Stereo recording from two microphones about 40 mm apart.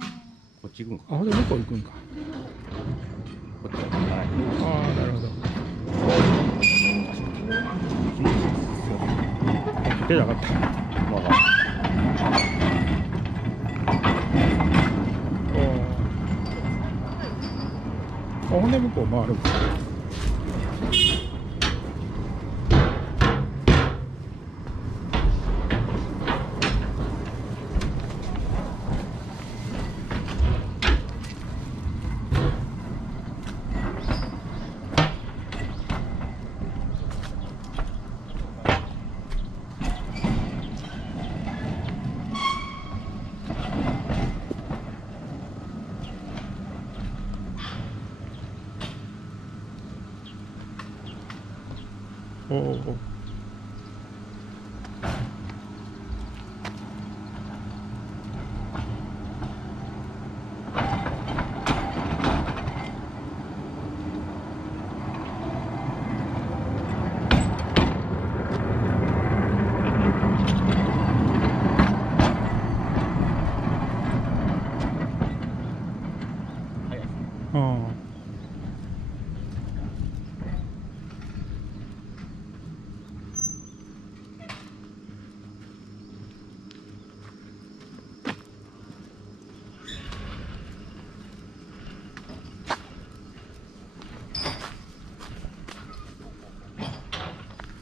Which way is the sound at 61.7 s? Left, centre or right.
Left.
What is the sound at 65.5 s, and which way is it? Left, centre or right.
Vehicle, left.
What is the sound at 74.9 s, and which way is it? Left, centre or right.
Train, left.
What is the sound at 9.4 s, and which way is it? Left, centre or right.
Boat, centre.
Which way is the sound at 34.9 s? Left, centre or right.
Centre.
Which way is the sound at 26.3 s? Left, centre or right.
Centre.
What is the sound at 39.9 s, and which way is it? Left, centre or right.
Music, centre.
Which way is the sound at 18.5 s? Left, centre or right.
Left.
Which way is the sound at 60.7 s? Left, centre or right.
Left.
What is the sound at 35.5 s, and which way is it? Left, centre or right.
Clip-clop, centre.